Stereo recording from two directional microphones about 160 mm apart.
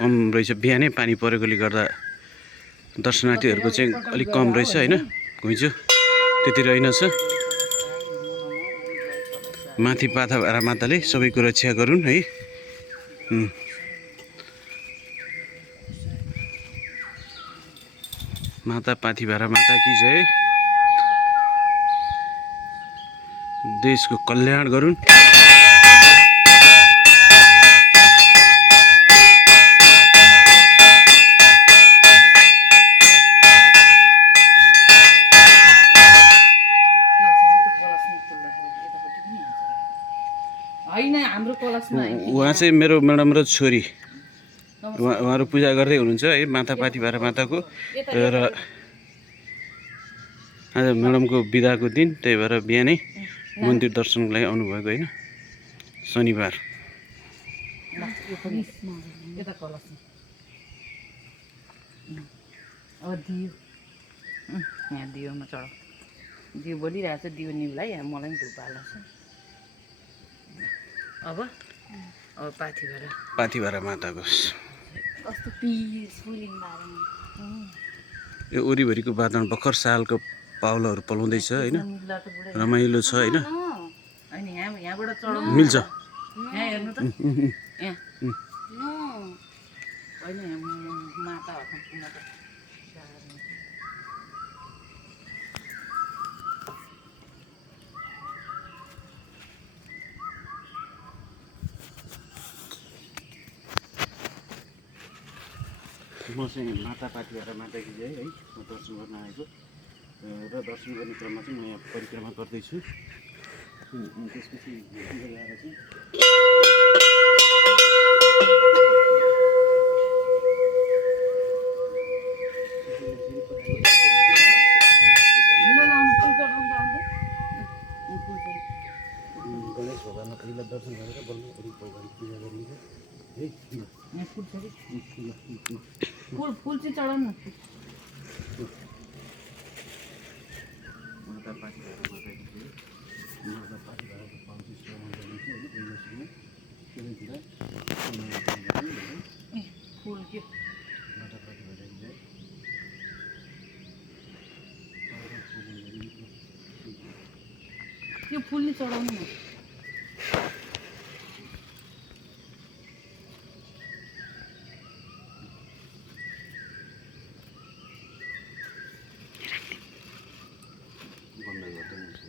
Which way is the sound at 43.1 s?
10° right (ahead or behind).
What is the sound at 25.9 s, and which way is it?
Bell, 5° right (ahead or behind).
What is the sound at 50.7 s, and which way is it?
A man's voice, 10° right (ahead or behind).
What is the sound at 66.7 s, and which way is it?
Speech, 15° left (ahead or behind).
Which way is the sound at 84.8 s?
Centre (ahead or behind).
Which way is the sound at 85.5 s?
20° left (ahead or behind).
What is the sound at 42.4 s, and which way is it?
A man's voice, 10° right (ahead or behind).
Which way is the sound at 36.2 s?
30° right (ahead or behind).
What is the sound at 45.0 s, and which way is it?
A man's voice, 10° right (ahead or behind).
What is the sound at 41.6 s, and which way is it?
Music, 15° right (ahead or behind).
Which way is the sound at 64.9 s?
15° left (ahead or behind).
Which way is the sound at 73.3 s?
Centre (ahead or behind).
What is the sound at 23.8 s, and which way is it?
Speech, 10° left (ahead or behind).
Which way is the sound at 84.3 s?
Centre (ahead or behind).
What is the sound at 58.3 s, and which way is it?
Speech, centre (ahead or behind).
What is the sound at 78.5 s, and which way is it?
Speech, 30° left (ahead or behind).